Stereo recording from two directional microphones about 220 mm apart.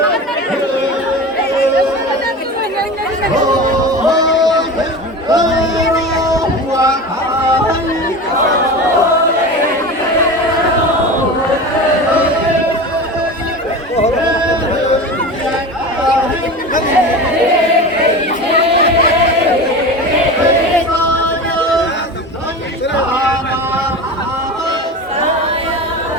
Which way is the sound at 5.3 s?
15° right (ahead or behind).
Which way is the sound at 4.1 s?
15° right (ahead or behind).